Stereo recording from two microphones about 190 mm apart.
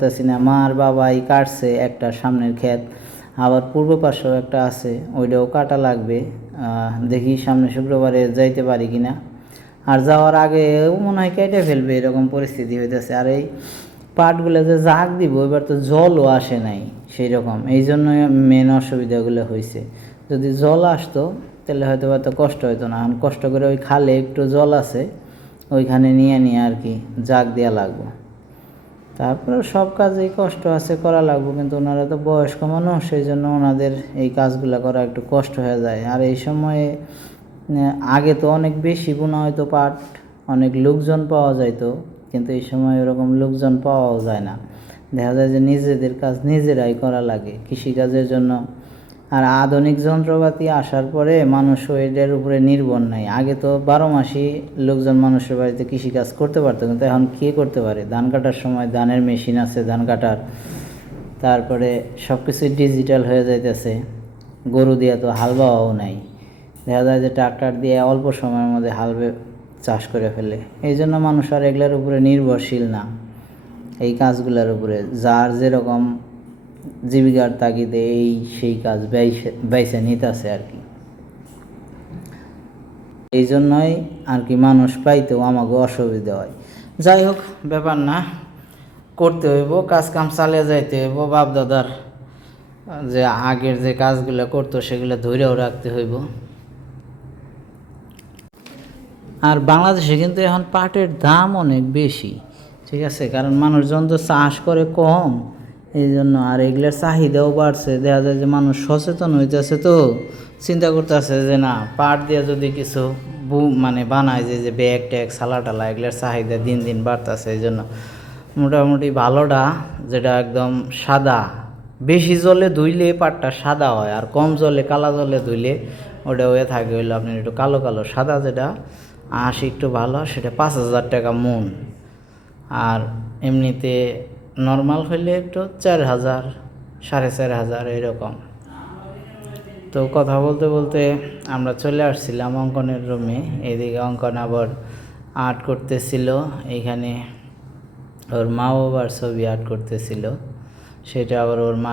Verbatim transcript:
দেখতেছি না। মার বাবাই কাটছে একটা সামনের ক্ষেত, আবার পূর্ব পাশেও একটা আছে, ওইটাও কাটা লাগবে। দেখি সামনে শুক্রবারে যাইতে পারি কিনা। আর যাওয়ার আগেও মনে হয় কেটে ফেলবে এরকম পরিস্থিতি হইতেছে। আর এই পাটগুলো যে জাগ দিব এবার তো জলও আসে নাই সেই রকম, এই জন্য মেন অসুবিধাগুলো হয়েছে। যদি জল আসতো তাহলে হয়তো হয়তো কষ্ট হতো না। এখন কষ্ট করে ওই খালে একটু জল আছে ওইখানে নিয়ে নিয়ে আর কি জাগ দেওয়া লাগবো। তারপরে সব কাজেই কষ্ট আছে, করা লাগবো, কিন্তু ওনারা তো বয়স্ক মানুষ, সেই জন্য ওনাদের এই কাজগুলো করা একটু কষ্ট হয়ে যায়। আর এই সময়ে আগে তো অনেক বেশি বোনা হয়তো পাট, অনেক লোকজন পাওয়া যাইতো, কিন্তু এই সময় ওরকম লোকজন পাওয়াও যায় না। দেখা যায় যে নিজেদের কাজ নিজেরাই করা লাগে কৃষিকাজের জন্য। আর আধুনিক যন্ত্রপাতি আসার পরে মানুষও এটার উপরে নির্ভর নাই। আগে তো বারো মাসই লোকজন মানুষের বাড়িতে কৃষিকাজ করতে পারতো, কিন্তু এখন কে করতে পারে? ধান কাটার সময় ধানের মেশিন আছে, ধান কাটার, তারপরে সব কিছুই ডিজিটাল হয়ে যাইতেছে। গরু দিয়ে তো হাল বাওয়াও নাই, দেখা যায় যে ট্রাক্টর দিয়ে অল্প সময়ের মধ্যে হাল চাষ করে ফেলে। এই জন্য মানুষ আর এগুলোর উপরে নির্ভরশীল না, এই কাজগুলোর উপরে। যার যেরকম জীবিকার তাগিদে এই সেই কাজ বাইছে নিতেছে আর কি। এই জন্যই আর কি মানুষ পাইতেও আমাকে অসুবিধা হয়। যাই হোক, ব্যাপার না, করতে হইব, কাজ কাম চালিয়ে যাইতে হইব। বাপ দাদার যে আগের যে কাজগুলো করতো সেগুলো ধরেও রাখতে হইব। আর বাংলাদেশে কিন্তু এখন পাটের দাম অনেক বেশি, ঠিক আছে, কারণ মানুষজন তো চাষ করে কম, এই জন্য। আর এগুলোর চাহিদাও বাড়ছে, দেখা যায় যে মানুষ সচেতন হইতেছে, তো চিন্তা করতেছে যে না পাট দিয়ে যদি কিছু মানে বানায়, যে যে ব্যাগ ট্যাগ সালা টালা, এগুলোর চাহিদা দিন দিন বাড়তেছে। এই জন্য মোটামুটি ভালোটা যেটা একদম সাদা, বেশি জলে ধুইলে পাটটা সাদা হয়, আর কম জলে কালা জলে ধুইলে ওটা হয়ে থাকে হইলো আপনার একটু কালো কালো। সাদা যেটা আঁশ একটু ভালো, সেটা পাঁচ হাজার টাকা মন। আর এমনিতে নর্মাল হইলে একটু চার হাজার সাড়ে চার হাজার এরকম। তো কথা বলতে বলতে আমরা চলে আসছিলাম অঙ্কনের রুমে। এদিকে অঙ্কন আবার আর্ট করতেছিল, এইখানে ওর মা বাবার ছবি আর্ট করতেছিল, সেটা আবার ওর মা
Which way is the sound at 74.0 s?
15° right (ahead or behind).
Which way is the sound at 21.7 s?
10° right (ahead or behind).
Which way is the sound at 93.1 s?
10° right (ahead or behind).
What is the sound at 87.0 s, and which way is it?
A woman's voice, 20° right (ahead or behind).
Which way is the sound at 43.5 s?
10° right (ahead or behind).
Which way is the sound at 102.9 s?
15° right (ahead or behind).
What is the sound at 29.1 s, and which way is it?
A man's voice, 10° right (ahead or behind).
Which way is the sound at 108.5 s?
5° right (ahead or behind).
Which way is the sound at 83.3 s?
10° right (ahead or behind).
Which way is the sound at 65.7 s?
10° right (ahead or behind).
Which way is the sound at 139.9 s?
10° right (ahead or behind).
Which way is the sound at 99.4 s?
25° right (ahead or behind).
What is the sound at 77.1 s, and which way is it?
Speech, 10° right (ahead or behind).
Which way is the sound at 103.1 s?
5° left (ahead or behind).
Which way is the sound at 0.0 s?
10° right (ahead or behind).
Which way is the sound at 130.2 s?
5° right (ahead or behind).